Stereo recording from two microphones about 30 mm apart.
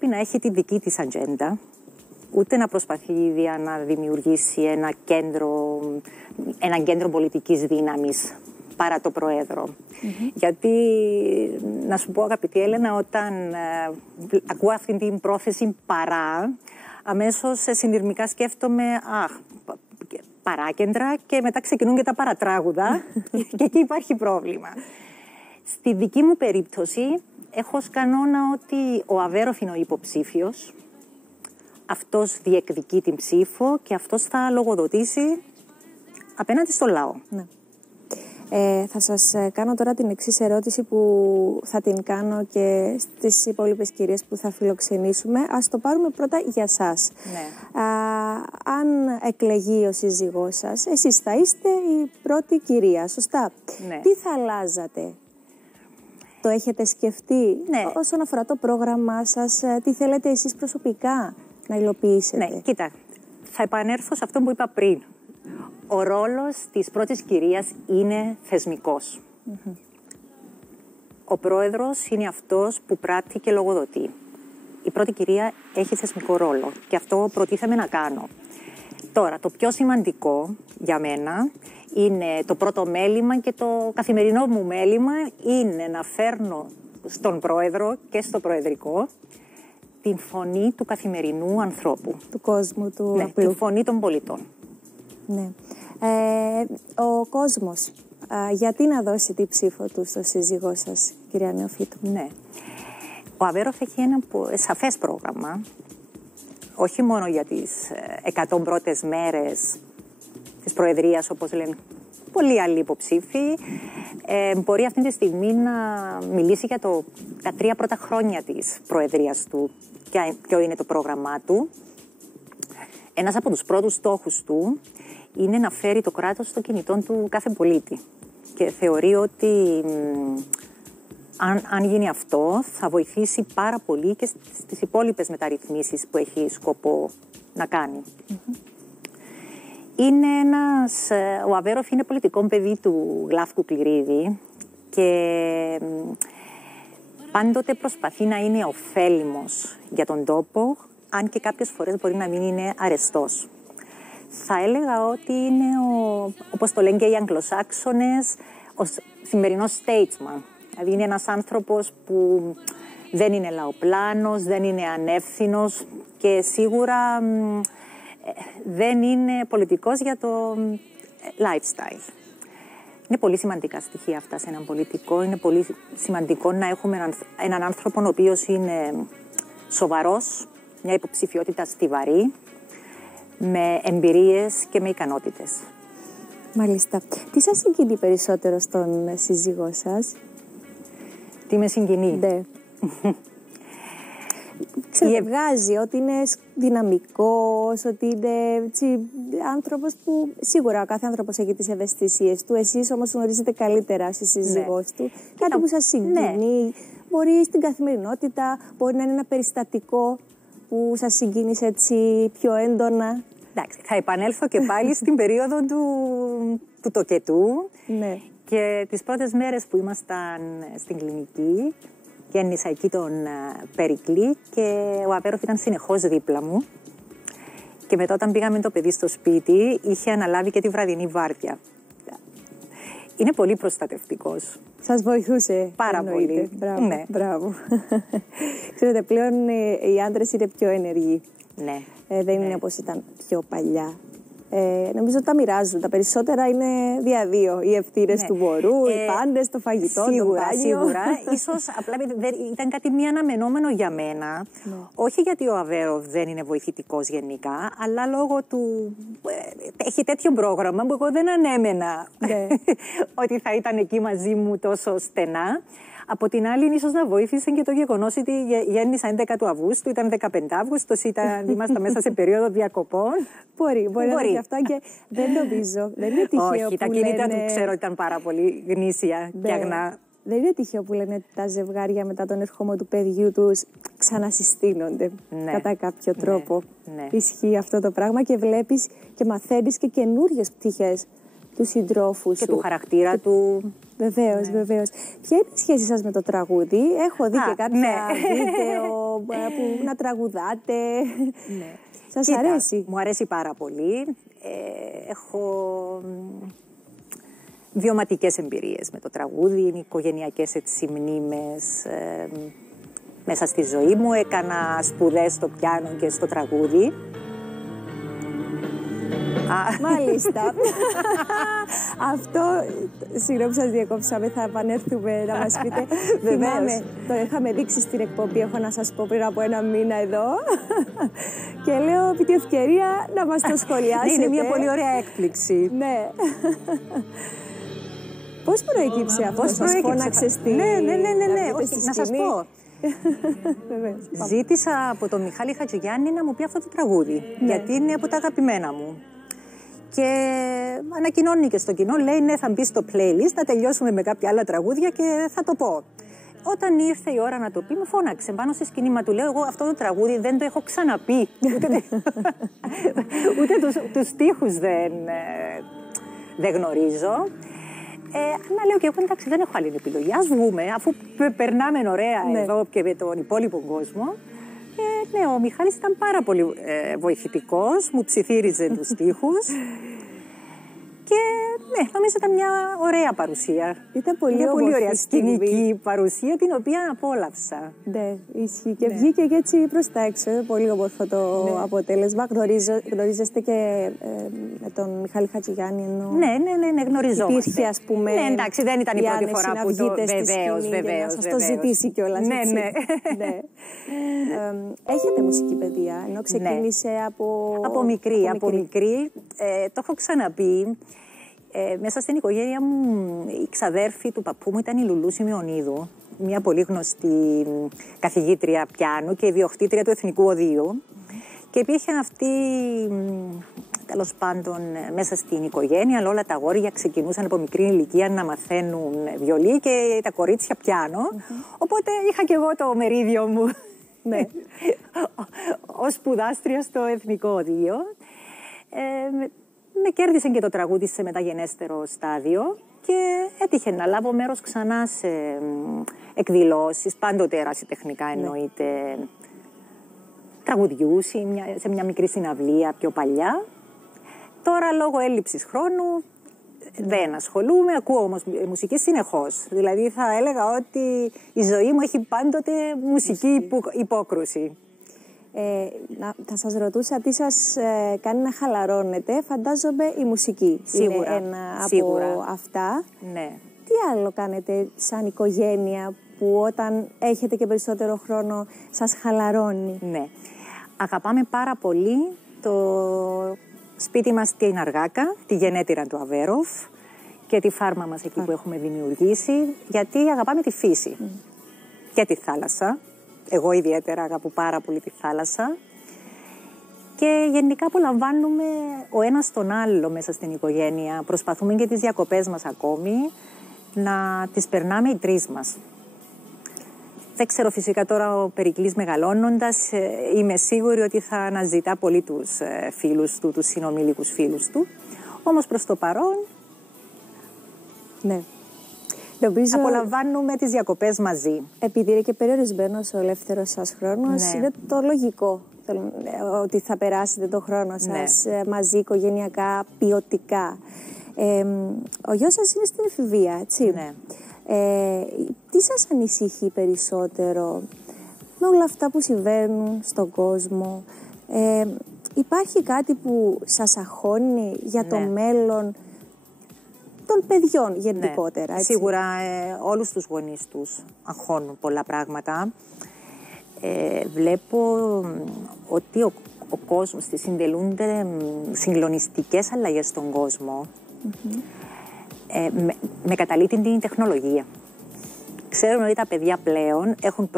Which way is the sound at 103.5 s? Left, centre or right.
Centre.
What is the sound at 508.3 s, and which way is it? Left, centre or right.
Speech, left.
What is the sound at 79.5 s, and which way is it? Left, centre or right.
Speech, left.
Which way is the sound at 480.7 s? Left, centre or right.
Left.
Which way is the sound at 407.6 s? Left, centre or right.
Left.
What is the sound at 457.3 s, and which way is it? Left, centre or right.
A woman's voice, left.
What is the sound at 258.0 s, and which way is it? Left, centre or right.
Speech, left.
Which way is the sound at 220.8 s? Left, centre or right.
Left.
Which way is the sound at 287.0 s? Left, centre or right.
Left.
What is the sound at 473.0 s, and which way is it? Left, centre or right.
A woman's voice, left.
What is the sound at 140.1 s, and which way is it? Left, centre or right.
Speech, left.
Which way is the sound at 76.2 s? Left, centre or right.
Right.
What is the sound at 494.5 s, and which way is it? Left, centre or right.
Speech, centre.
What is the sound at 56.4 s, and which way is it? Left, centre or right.
A woman's voice, left.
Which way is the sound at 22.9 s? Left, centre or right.
Left.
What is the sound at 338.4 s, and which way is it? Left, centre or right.
A woman's voice, left.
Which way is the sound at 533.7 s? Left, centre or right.
Left.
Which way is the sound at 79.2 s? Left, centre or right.
Left.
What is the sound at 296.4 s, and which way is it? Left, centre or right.
Speech, left.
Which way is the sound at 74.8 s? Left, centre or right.
Left.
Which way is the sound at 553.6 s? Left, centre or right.
Left.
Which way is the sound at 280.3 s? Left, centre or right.
Left.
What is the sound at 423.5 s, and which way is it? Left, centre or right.
Speech, left.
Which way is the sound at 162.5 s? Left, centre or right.
Left.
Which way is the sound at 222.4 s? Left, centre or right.
Centre.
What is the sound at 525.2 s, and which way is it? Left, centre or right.
A woman's voice, left.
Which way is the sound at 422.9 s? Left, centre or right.
Centre.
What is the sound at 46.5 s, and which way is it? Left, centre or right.
Speech, left.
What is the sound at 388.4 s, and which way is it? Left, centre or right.
Speech, left.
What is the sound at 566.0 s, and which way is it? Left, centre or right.
Speech, left.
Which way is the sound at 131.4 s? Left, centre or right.
Left.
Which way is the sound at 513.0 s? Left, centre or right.
Left.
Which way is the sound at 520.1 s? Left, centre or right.
Left.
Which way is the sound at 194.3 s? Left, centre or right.
Left.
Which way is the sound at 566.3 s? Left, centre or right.
Centre.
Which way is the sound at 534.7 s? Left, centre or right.
Left.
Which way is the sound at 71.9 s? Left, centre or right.
Left.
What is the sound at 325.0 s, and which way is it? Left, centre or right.
A woman's voice, left.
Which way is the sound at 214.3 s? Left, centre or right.
Left.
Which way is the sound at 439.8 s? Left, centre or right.
Left.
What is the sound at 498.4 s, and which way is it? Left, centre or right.
Speech, left.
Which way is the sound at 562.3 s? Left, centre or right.
Left.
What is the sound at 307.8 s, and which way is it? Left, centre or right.
A woman's voice, left.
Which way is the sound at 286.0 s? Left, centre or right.
Left.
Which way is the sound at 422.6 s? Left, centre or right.
Left.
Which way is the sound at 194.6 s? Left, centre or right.
Left.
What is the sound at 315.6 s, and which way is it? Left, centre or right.
Speech, centre.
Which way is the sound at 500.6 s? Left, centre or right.
Centre.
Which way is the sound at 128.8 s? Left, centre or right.
Left.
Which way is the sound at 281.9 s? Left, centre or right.
Left.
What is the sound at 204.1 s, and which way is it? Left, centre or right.
A woman's voice, left.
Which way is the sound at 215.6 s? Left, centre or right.
Left.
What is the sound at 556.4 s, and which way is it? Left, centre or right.
Music, left.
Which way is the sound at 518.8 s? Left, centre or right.
Left.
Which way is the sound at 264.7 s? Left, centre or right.
Left.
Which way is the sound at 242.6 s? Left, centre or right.
Left.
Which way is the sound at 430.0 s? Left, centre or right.
Left.